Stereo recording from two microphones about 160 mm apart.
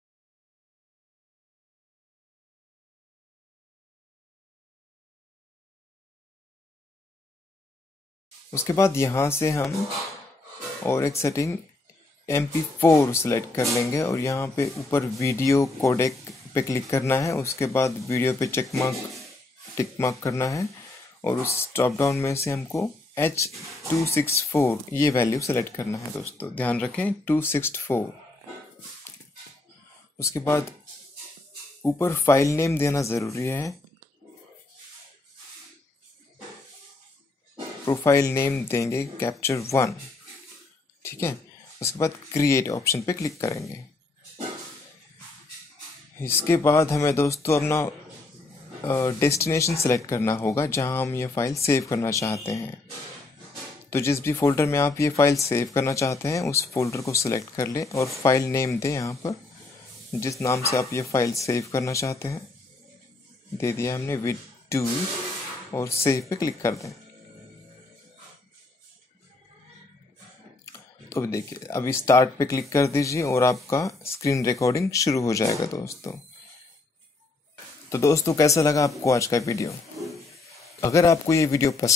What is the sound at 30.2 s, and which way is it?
Speech, 15° left (ahead or behind).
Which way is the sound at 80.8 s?
20° left (ahead or behind).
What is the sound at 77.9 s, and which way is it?
Speech, 20° left (ahead or behind).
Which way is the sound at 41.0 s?
15° left (ahead or behind).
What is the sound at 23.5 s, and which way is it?
Speech, centre (ahead or behind).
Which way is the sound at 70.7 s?
15° left (ahead or behind).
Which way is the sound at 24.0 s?
15° left (ahead or behind).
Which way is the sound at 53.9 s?
15° left (ahead or behind).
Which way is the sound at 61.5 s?
20° left (ahead or behind).